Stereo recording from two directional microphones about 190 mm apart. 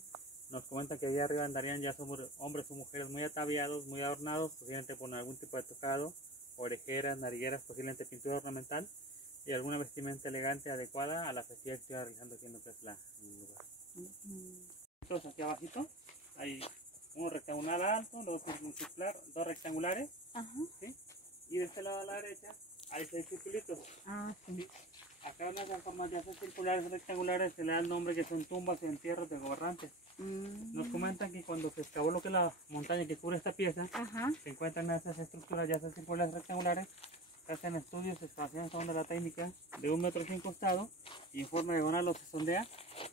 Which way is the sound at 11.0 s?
15° left (ahead or behind).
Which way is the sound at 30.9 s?
60° left (ahead or behind).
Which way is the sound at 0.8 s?
20° left (ahead or behind).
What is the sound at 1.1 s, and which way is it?
Insect, 35° left (ahead or behind).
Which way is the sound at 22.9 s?
35° left (ahead or behind).